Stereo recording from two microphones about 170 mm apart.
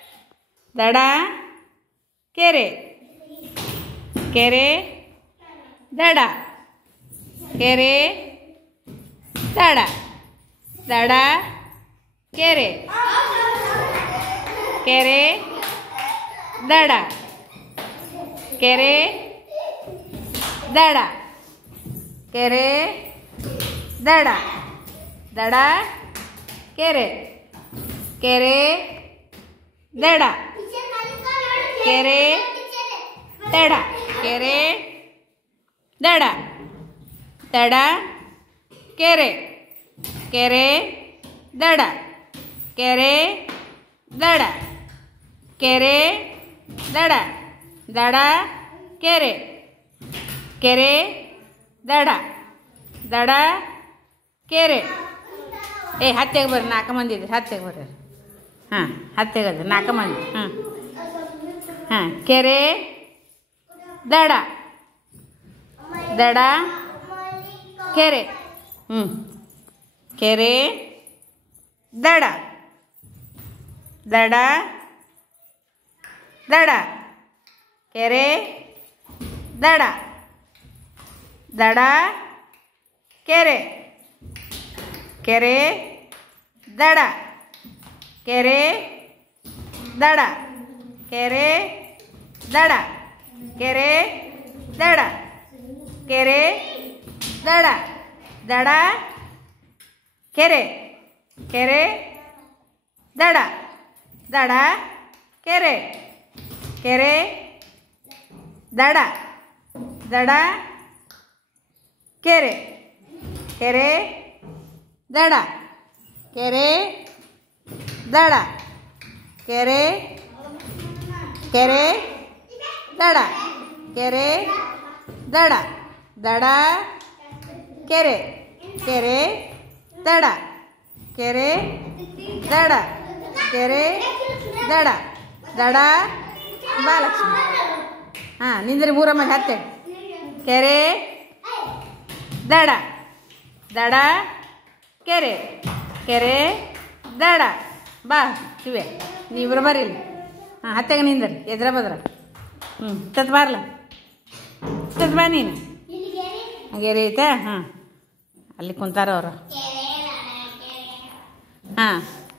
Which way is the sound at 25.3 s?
10° right (ahead or behind).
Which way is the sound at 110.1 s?
15° right (ahead or behind).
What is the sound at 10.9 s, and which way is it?
A woman's voice, centre (ahead or behind).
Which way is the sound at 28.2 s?
15° right (ahead or behind).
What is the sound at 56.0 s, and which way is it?
A woman's voice, 5° right (ahead or behind).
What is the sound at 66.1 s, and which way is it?
A woman's voice, 10° right (ahead or behind).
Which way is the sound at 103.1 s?
10° right (ahead or behind).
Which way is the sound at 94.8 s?
10° right (ahead or behind).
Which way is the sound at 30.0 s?
10° right (ahead or behind).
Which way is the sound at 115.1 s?
20° right (ahead or behind).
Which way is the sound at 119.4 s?
20° right (ahead or behind).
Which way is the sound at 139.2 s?
20° right (ahead or behind).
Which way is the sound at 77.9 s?
5° right (ahead or behind).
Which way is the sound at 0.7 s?
10° right (ahead or behind).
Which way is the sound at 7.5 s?
5° right (ahead or behind).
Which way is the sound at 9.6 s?
5° right (ahead or behind).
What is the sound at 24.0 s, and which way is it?
A woman's voice, 10° right (ahead or behind).